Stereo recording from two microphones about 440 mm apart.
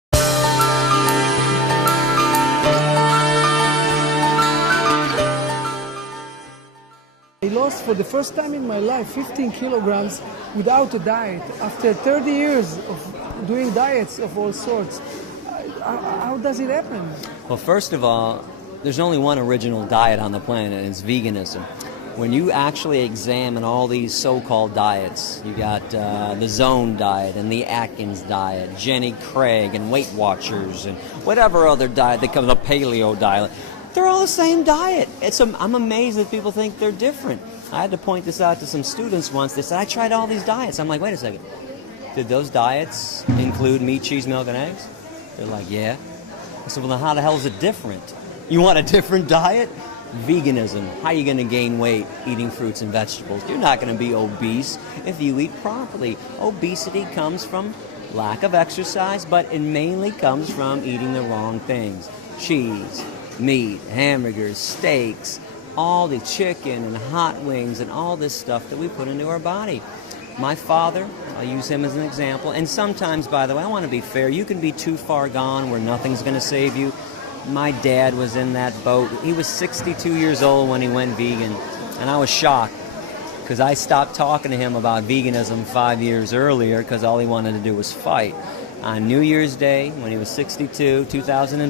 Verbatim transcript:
I lost for the first time in my life fifteen kilograms without a diet. After thirty years of doing diets of all sorts, how, how does it happen? Well, first of all, there's only one original diet on the planet, and it's veganism. When you actually examine all these so-called diets, you got uh, the Zone diet and the Atkins diet, Jenny Craig and Weight Watchers and whatever other diet that comes, the paleo diet. They're all the same diet. It's a, I'm amazed that people think they're different. I had to point this out to some students once. They said, I tried all these diets. I'm like, wait a second. Did those diets include meat, cheese, milk, and eggs? They're like, yeah. I said, well, then how the hell is it different? You want a different diet? Veganism. How are you going to gain weight eating fruits and vegetables? You're not going to be obese if you eat properly. Obesity comes from lack of exercise, but it mainly comes from eating the wrong things. Cheese, meat, hamburgers, steaks, all the chicken and hot wings and all this stuff that we put into our body. My father, I'll use him as an example, and sometimes, by the way, I want to be fair, you can be too far gone where nothing's going to save you. My dad was in that boat. He was sixty-two years old when he went vegan, and I was shocked because I stopped talking to him about veganism five years earlier because all he wanted to do was fight. On New Year's Day, when he was sixty-two, two thousand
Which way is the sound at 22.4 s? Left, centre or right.
Left.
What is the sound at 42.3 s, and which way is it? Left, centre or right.
A woman's voice, left.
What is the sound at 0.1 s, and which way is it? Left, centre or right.
Music, centre.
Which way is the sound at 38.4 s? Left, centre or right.
Left.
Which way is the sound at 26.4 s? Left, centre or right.
Left.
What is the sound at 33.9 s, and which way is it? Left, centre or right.
A woman's voice, left.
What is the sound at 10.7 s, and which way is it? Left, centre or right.
A man's voice, centre.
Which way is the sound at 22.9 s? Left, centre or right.
Left.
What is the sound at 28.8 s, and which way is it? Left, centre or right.
A woman's voice, left.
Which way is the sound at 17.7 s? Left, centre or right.
Left.